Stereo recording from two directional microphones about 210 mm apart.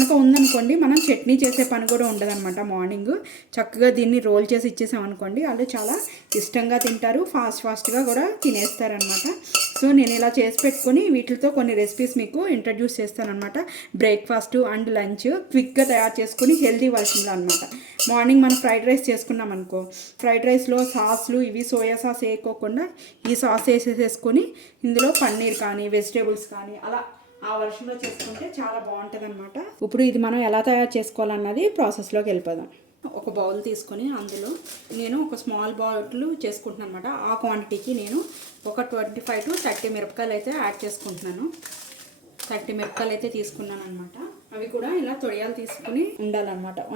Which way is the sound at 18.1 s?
60° right (ahead or behind).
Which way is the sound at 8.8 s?
55° right (ahead or behind).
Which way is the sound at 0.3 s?
55° right (ahead or behind).